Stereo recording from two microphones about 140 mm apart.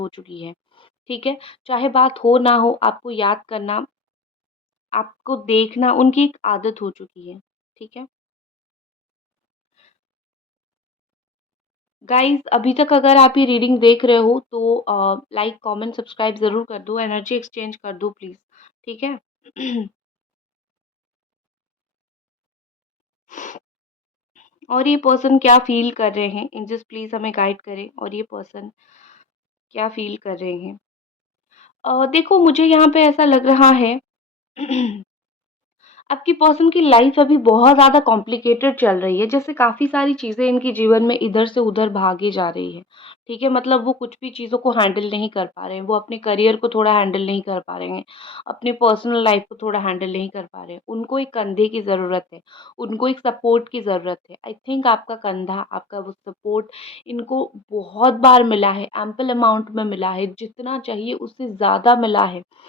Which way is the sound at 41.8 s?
40° left (ahead or behind).